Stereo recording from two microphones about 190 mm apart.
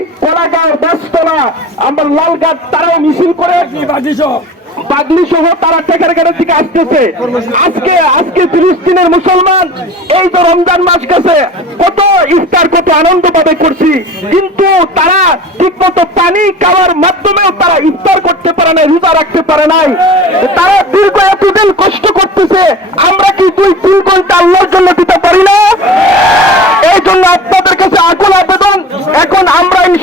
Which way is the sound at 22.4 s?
20° right (ahead or behind).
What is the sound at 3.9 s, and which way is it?
Speech, 20° left (ahead or behind).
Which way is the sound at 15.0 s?
40° right (ahead or behind).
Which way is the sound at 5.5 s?
40° right (ahead or behind).